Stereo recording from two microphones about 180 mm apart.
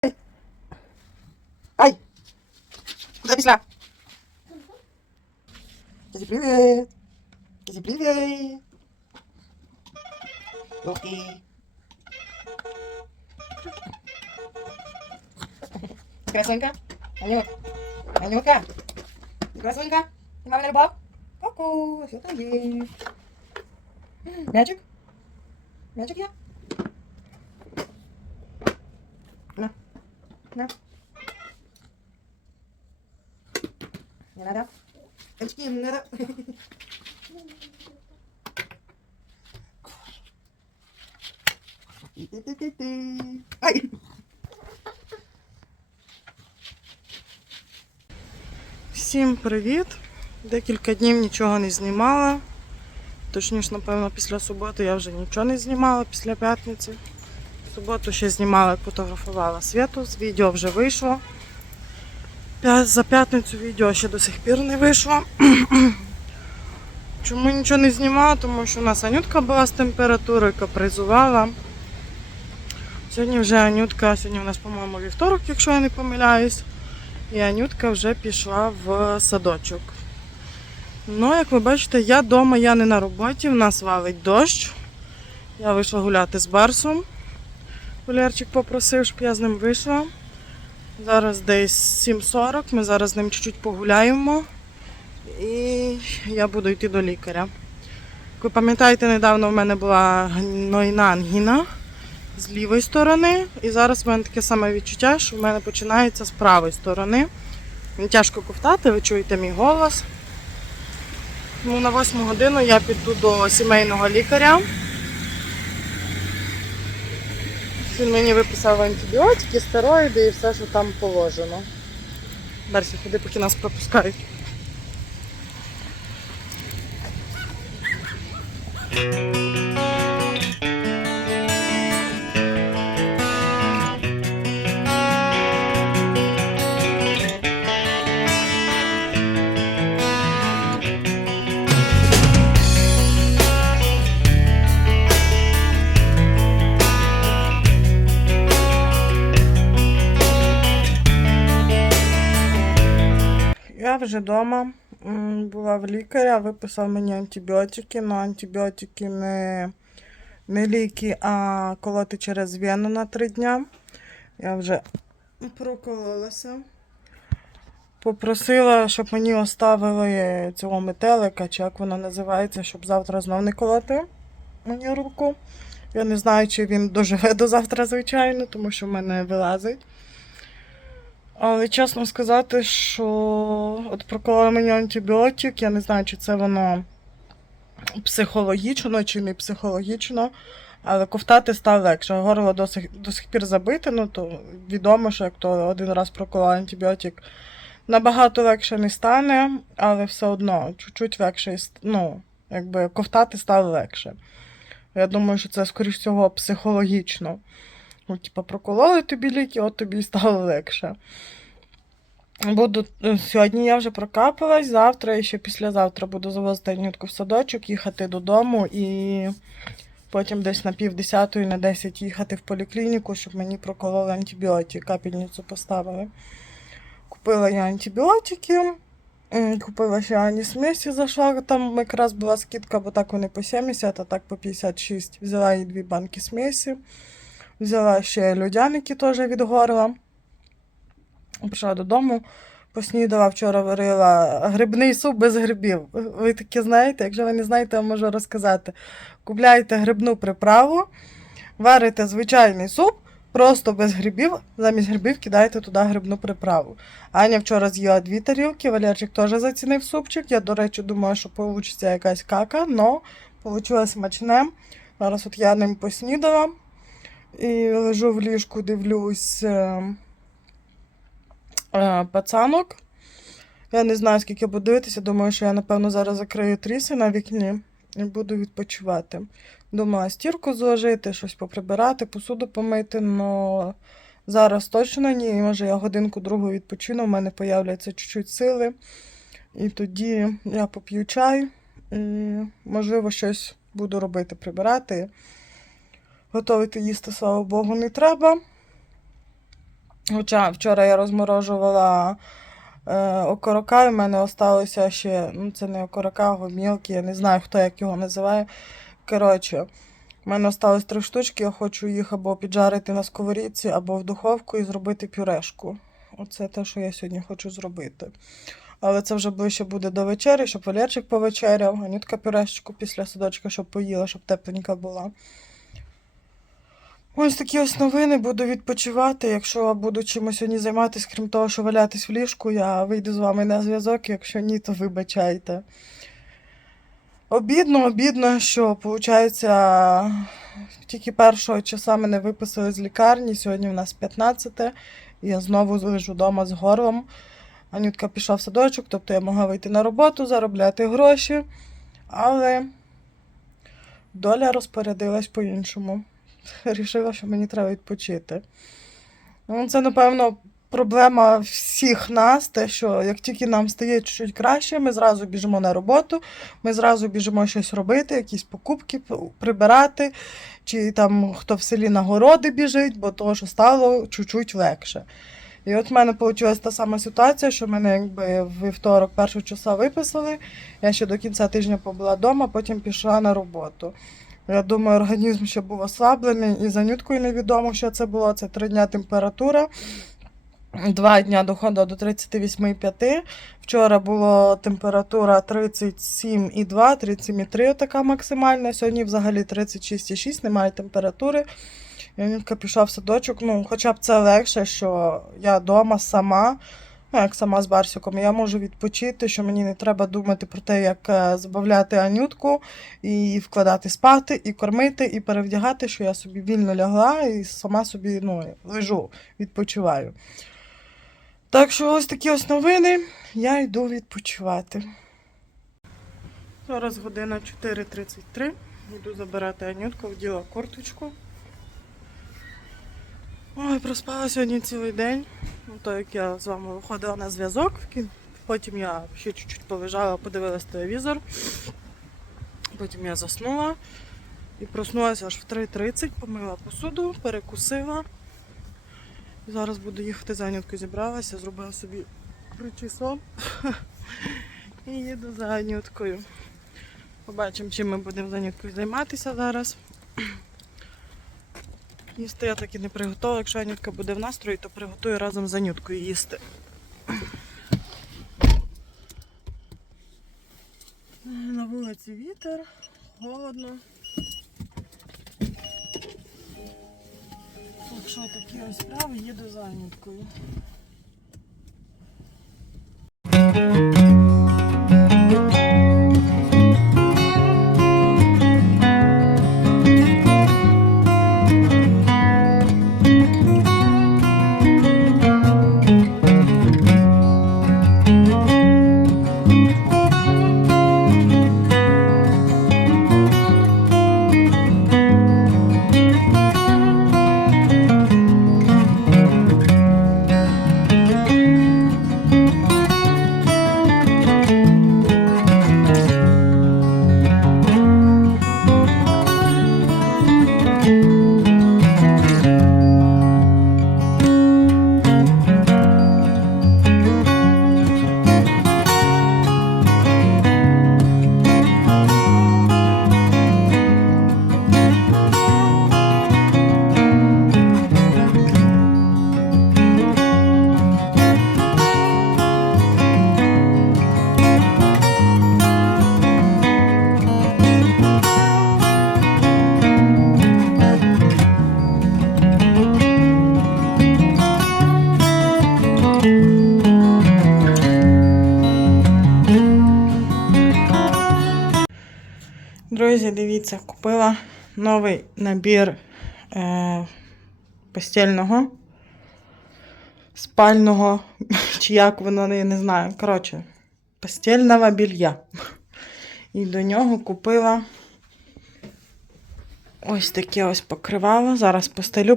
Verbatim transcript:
Ay! Куда пішла? Кізі, привіт! Кізі, привіт! Окей. Красунька? Анюк? Анюка? Красунька? Ти мама на рибак? Ку-ку, що там є? Мячик? Мячик є? На. На. Не надо. Очки не надо. Ай! Всім привіт! Декілька днів нічого не знімала. Точніше, напевно, після суботи я вже нічого не знімала, після п'ятниці. В суботу ще знімала, як фотографувала Світу. З відео вже вийшло. За п'ятницю відео ще до сих пір не вийшло. Чому нічого не знімала? Тому що у нас Анютка була з температурою, капризувала. Сьогодні вже Анютка, сьогодні у нас, по-моєму, вівторок, якщо я не помиляюсь. І Анютка вже пішла в садочок. Ну, як ви бачите, я вдома, я не на роботі, в нас валить дощ. Я вийшла гуляти з Барсом. Валерчик попросив, щоб я з ним вийшла. Зараз десь сім сорок, ми зараз з ним чуть-чуть погуляємо. І я буду йти до лікаря. Як ви пам'ятаєте, недавно в мене була гнойна ангіна з лівої сторони. І зараз в мене таке саме відчуття, що в мене починається з правої сторони. Мені тяжко ковтати, ви чуєте мій голос. Тому на восьму годину я піду до сімейного лікаря. Він мені виписав антибіотики, стероїди і все, що там положено. Далі ходи, поки нас пропускають. Я вже вдома, була в лікаря, виписав мені антибіотики, але антибіотики не, не ліки, а колоти через вену на три дня. Я вже прокололася. Попросила, щоб мені оставили цього метелика, чи як воно називається, щоб завтра знов не колоти мені руку. Я не знаю, чи він доживе до завтра, звичайно, тому що в мене вилазить. Але чесно сказати, що от прокололи мені антибіотик, я не знаю, чи це воно психологічно, чи не психологічно, але ковтати стало легше. Горло до сих, до сих пір забите, ну то відомо, що як то один раз прокололи антибіотик, набагато легше не стане, але все одно чуть-чуть легше, ну, якби ковтати стало легше. Я думаю, що це, скоріш всього, психологічно. Ну, типа, прокололи тобі ліки, от тобі і стало легше. Буду, сьогодні я вже прокапалась, завтра і ще післязавтра буду завозити Анютку в садочок, їхати додому і потім десь на пів десятої, на десять їхати в поліклініку, щоб мені прокололи антибіотик, капельницю поставили. Купила я антибіотики, купила ще анісмесі, зайшла, там якраз була скидка, бо так вони по сімдесят, а так по п'ятдесят шість. Взяла їй дві банки смесі. Взяла ще льодяники теж від горла. Прийшла додому, поснідала, вчора варила грибний суп без грибів. Ви такі знаєте, якщо ви не знаєте, я можу розказати. Купляєте грибну приправу, варите звичайний суп, просто без грибів, замість грибів кидаєте туди грибну приправу. Аня вчора з'їла дві тарілки, Валерчик теж зацінив супчик. Я, до речі, думаю, що вийде якась кака, але вийшло смачне. Зараз от я ним поснідала. І лежу в ліжку, дивлюсь е, е, пацанок. Я не знаю, скільки буду дивитися. Думаю, що я, напевно, зараз закрию тріси на вікні і буду відпочивати. Думала стірку зложити, щось поприбирати, посуду помити, але зараз точно ні. Може, я годинку-другу відпочину, в мене появляться чуть-чуть сили. І тоді я поп'ю чай і, можливо, щось буду робити, прибирати. Готувати їсти, слава Богу, не треба. Хоча вчора я розморожувала е, окорока, і в мене залишилося ще, ну це не окорока, а гомілки, я не знаю, хто як його називає. Коротше, в мене залишилось три штучки, я хочу їх або піджарити на сковорідці, або в духовку і зробити пюрешку. Оце те, що я сьогодні хочу зробити. Але це вже ближче буде до вечері, щоб Валерчик повечеряв, Анютка пюрешечку після садочка, щоб поїла, щоб тепленька була. Ось такі ось новини, буду відпочивати. Якщо буду чимось сьогодні займатися, крім того, що валятись в ліжку, я вийду з вами на зв'язок, якщо ні, то вибачайте. Обідно, обідно, що, виходить, тільки першого числа мене виписали з лікарні, сьогодні в нас п'ятнадцяте, і я знову лежу вдома з горлом. Анютка пішла в садочок, тобто я могла вийти на роботу, заробляти гроші, але доля розпорядилась по-іншому. Рішила, що мені треба відпочити. Ну, це, напевно, проблема всіх нас, те, що як тільки нам стає чуть-чуть краще, ми зразу біжимо на роботу, ми зразу біжимо щось робити, якісь покупки прибирати, чи там хто в селі на городи біжить, бо того, що стало чуть-чуть легше. І от в мене вийшла та сама ситуація, що мене якби в вівторок першого числа виписали, я ще до кінця тижня побула вдома, потім пішла на роботу. Я думаю, організм ще був ослаблений, і за Анюткою невідомо, що це було. Це три дня температура, два дня доходила до тридцять вісім і п'ять. Вчора була температура тридцять сім і два, тридцять сім і три така максимальна. Сьогодні взагалі тридцять шість і шість, немає температури. І Анютка пішла в садочок. Ну, хоча б це легше, що я вдома сама, ну, як сама з Барсиком, я можу відпочити, що мені не треба думати про те, як забавляти Анютку, і вкладати спати, і кормити, і перевдягати, що я собі вільно лягла і сама собі, ну, лежу, відпочиваю. Так що ось такі ось новини, я йду відпочивати. Зараз година чотири тридцять три, йду забирати Анютку, вділа курточку. Ой, проспала сьогодні цілий день, ну, то як я з вами виходила на зв'язок, потім я ще чуть-чуть полежала, подивилась телевізор, потім я заснула і проснулася аж в три тридцять, помила посуду, перекусила. І зараз буду їхати за Анюткою, зібралася, зробила собі причесок і їду за Анюткою. Побачимо, чим ми будемо з Анюткою займатися зараз. Їсти я так і не приготувала. Якщо Анютка буде в настрої, то приготую разом з Анюткою їсти. На вулиці вітер, холодно. Так що такі ось справи, їду за Анюткою. Друзі, дивіться, купила новий набір е, постільного, спального, чи як воно, я не знаю, коротше, постільного белья. І до нього купила ось таке ось покривало, зараз постелю.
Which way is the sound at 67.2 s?
Centre (ahead or behind).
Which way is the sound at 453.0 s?
10° left (ahead or behind).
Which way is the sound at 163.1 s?
5° left (ahead or behind).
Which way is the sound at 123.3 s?
10° right (ahead or behind).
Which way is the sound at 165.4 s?
55° left (ahead or behind).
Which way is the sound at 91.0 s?
5° left (ahead or behind).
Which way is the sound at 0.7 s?
10° left (ahead or behind).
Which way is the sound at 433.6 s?
Centre (ahead or behind).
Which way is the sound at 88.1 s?
5° left (ahead or behind).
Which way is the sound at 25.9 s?
60° left (ahead or behind).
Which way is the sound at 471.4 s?
20° left (ahead or behind).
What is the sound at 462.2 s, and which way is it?
Speech, 5° left (ahead or behind).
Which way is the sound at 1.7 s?
15° left (ahead or behind).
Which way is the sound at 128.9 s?
Centre (ahead or behind).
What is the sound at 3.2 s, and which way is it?
Speech, centre (ahead or behind).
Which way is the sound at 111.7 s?
5° left (ahead or behind).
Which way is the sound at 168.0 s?
10° left (ahead or behind).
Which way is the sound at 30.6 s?
50° left (ahead or behind).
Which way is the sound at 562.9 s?
10° left (ahead or behind).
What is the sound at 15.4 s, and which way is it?
Dog, 5° left (ahead or behind).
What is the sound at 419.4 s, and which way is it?
Speech, 5° left (ahead or behind).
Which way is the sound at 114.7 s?
90° left.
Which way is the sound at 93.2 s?
5° left (ahead or behind).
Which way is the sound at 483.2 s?
Centre (ahead or behind).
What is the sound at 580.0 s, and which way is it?
Speech, 20° left (ahead or behind).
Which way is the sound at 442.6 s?
5° left (ahead or behind).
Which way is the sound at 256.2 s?
5° left (ahead or behind).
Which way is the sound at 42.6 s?
10° left (ahead or behind).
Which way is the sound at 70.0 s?
5° left (ahead or behind).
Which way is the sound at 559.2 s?
Centre (ahead or behind).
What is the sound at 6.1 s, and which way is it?
A woman's voice, 25° left (ahead or behind).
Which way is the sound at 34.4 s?
50° left (ahead or behind).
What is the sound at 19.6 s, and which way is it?
A woman's voice, 60° left (ahead or behind).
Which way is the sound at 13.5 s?
15° right (ahead or behind).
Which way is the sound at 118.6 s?
15° left (ahead or behind).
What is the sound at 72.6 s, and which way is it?
Speech, 10° left (ahead or behind).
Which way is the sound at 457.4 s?
5° left (ahead or behind).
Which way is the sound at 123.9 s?
10° left (ahead or behind).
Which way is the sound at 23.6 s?
5° right (ahead or behind).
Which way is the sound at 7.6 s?
40° left (ahead or behind).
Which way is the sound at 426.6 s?
5° left (ahead or behind).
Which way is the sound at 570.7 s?
20° left (ahead or behind).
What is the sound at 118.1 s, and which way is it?
Speech, centre (ahead or behind).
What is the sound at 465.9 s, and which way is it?
Speech, 10° left (ahead or behind).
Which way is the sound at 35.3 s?
70° left (ahead or behind).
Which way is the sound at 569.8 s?
15° left (ahead or behind).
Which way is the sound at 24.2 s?
55° left (ahead or behind).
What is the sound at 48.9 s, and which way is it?
Speech, centre (ahead or behind).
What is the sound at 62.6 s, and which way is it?
Speech, 5° left (ahead or behind).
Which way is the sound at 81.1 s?
5° left (ahead or behind).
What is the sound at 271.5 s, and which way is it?
Speech, 10° left (ahead or behind).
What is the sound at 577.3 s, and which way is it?
Speech, 15° left (ahead or behind).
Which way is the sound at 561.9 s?
10° left (ahead or behind).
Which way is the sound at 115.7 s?
90° left.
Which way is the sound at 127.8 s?
90° left.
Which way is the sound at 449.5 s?
5° left (ahead or behind).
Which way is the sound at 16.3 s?
50° left (ahead or behind).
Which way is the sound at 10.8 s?
45° left (ahead or behind).